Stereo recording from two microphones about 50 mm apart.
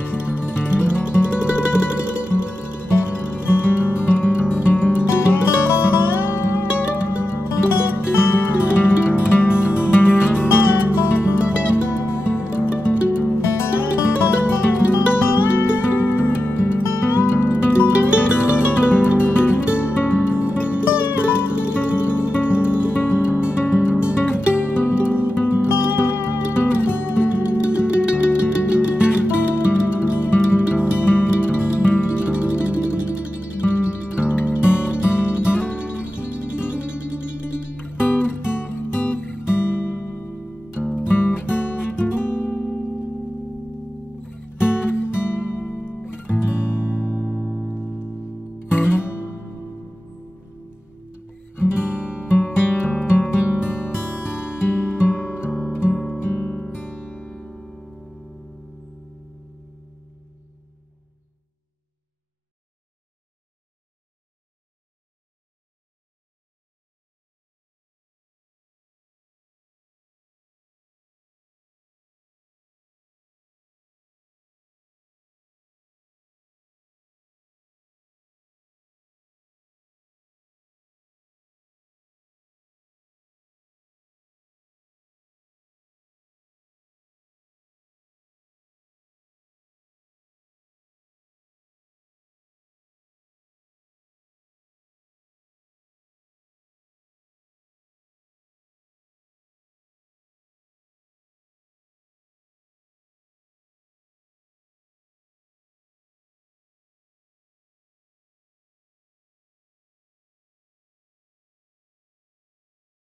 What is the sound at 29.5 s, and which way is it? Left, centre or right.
Music, left.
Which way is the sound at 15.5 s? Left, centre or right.
Left.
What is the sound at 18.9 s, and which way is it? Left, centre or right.
Music, left.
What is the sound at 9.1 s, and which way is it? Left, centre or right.
Music, left.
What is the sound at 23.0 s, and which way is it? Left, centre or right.
Music, left.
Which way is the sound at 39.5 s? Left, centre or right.
Left.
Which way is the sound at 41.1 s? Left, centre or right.
Left.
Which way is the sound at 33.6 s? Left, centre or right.
Left.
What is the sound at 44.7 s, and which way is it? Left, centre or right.
Music, left.